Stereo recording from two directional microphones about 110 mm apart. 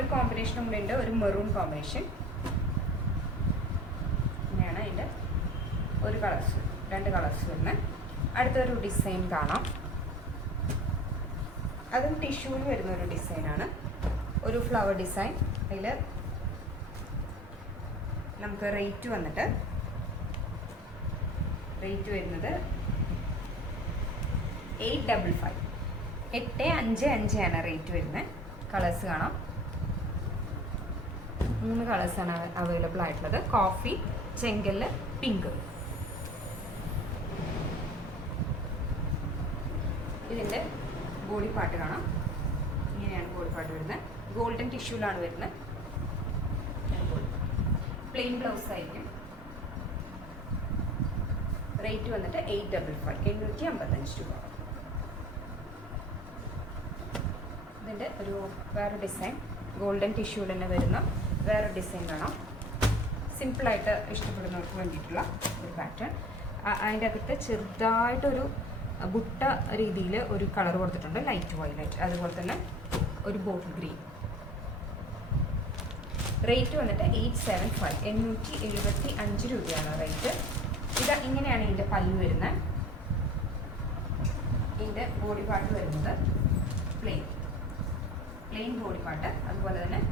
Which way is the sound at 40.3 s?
5° left (ahead or behind).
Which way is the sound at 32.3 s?
25° right (ahead or behind).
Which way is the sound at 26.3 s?
5° right (ahead or behind).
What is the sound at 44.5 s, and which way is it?
A woman's voice, centre (ahead or behind).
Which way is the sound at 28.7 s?
5° right (ahead or behind).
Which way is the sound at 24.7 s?
15° left (ahead or behind).